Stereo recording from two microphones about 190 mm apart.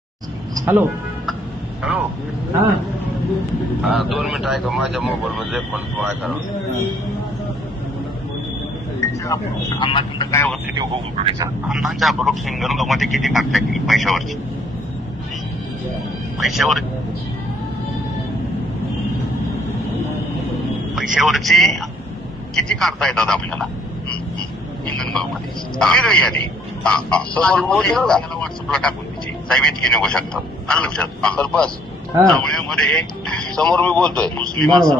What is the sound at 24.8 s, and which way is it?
Speech, 5° left (ahead or behind).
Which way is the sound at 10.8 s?
30° right (ahead or behind).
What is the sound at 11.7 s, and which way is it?
A man's voice, centre (ahead or behind).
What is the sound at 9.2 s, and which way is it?
Speech, 20° left (ahead or behind).